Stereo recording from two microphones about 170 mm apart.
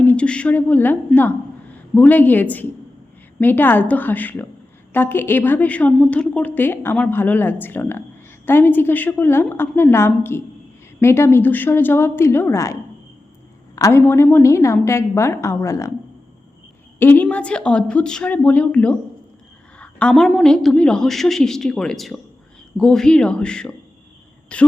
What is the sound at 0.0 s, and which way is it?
A woman's voice, 10° left (ahead or behind).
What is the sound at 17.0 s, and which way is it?
Speech, 10° left (ahead or behind).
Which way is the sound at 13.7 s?
15° left (ahead or behind).